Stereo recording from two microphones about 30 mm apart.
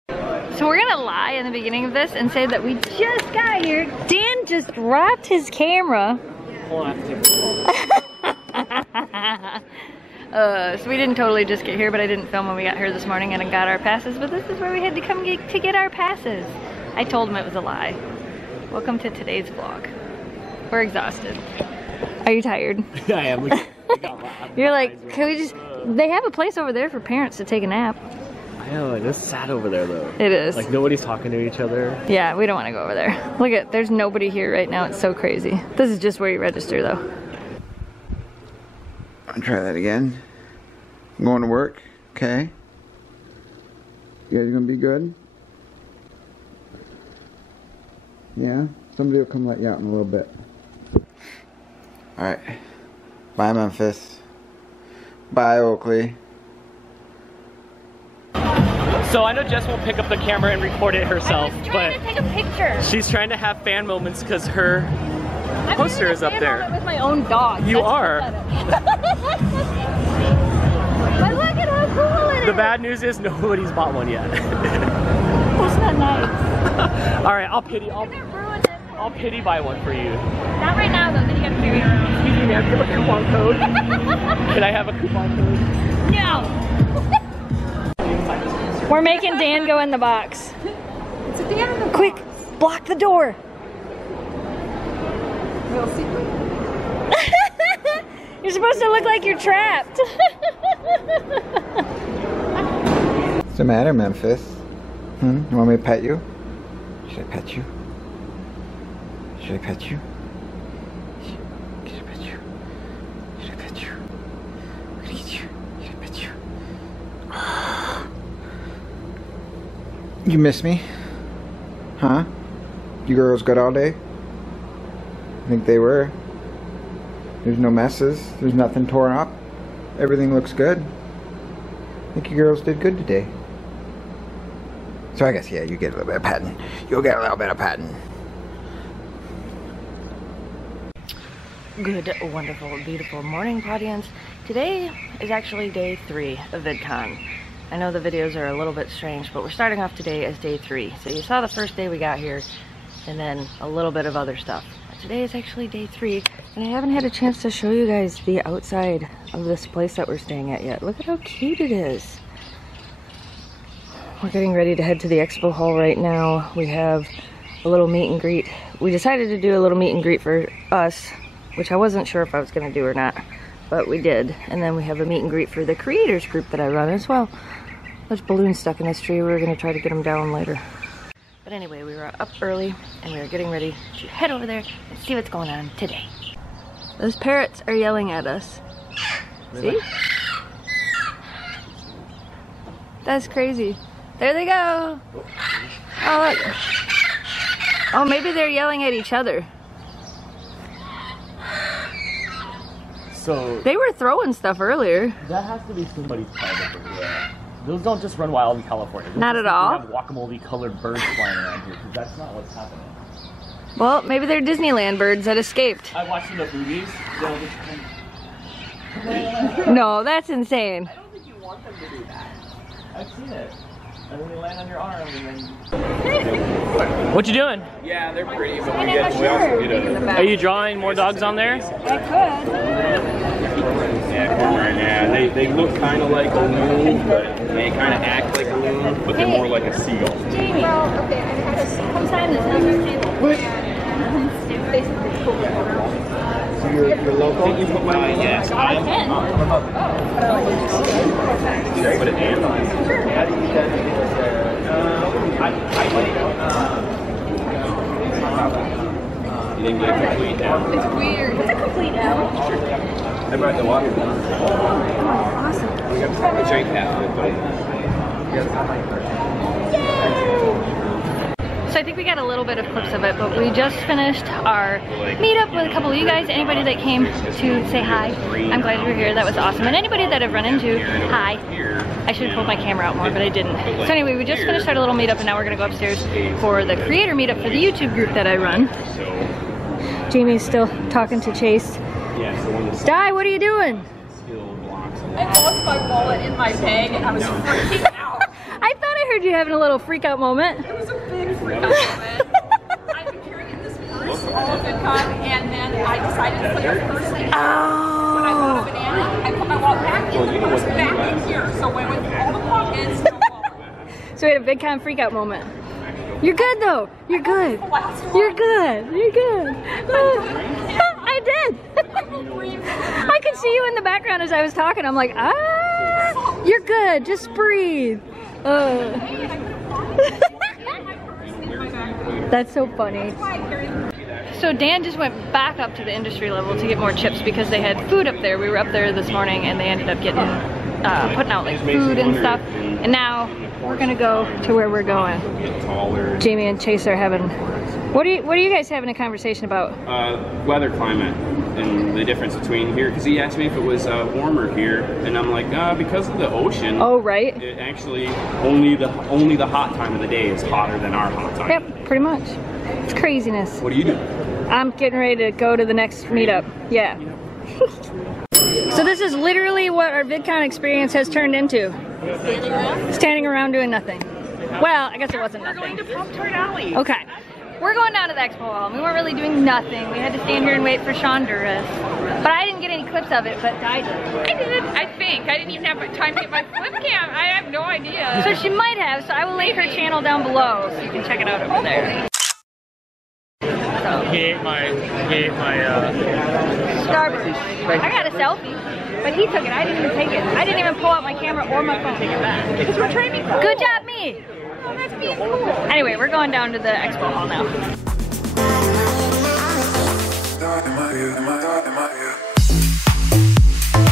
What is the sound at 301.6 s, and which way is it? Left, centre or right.
Music, centre.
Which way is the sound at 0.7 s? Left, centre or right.
Centre.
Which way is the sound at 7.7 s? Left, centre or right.
Centre.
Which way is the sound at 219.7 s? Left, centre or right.
Centre.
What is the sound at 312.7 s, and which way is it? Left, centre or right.
Music, centre.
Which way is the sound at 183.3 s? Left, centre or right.
Centre.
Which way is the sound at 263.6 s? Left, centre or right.
Centre.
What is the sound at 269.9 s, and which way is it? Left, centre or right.
Cat, centre.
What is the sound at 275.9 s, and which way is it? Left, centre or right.
A woman's voice, centre.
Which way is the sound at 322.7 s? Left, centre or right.
Centre.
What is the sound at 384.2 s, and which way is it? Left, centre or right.
Speech, centre.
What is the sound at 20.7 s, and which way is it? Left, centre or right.
A woman's voice, centre.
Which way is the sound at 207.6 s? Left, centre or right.
Right.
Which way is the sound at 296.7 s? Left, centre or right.
Centre.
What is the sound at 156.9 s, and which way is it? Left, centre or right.
Speech, centre.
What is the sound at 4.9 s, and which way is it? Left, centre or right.
Speech, centre.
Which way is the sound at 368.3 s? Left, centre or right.
Centre.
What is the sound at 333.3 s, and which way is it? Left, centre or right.
Speech, left.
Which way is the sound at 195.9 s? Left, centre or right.
Centre.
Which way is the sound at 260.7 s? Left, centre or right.
Right.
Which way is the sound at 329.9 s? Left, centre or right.
Centre.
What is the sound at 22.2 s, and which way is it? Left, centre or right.
Speech, centre.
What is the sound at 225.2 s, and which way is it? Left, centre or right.
Speech, centre.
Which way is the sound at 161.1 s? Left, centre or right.
Centre.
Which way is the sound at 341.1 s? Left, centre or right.
Centre.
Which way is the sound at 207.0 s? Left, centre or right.
Centre.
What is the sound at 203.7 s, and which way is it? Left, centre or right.
A woman's voice, centre.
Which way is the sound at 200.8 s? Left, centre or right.
Centre.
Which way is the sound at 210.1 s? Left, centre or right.
Right.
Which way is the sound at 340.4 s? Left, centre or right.
Centre.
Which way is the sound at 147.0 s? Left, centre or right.
Centre.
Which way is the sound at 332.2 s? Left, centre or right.
Centre.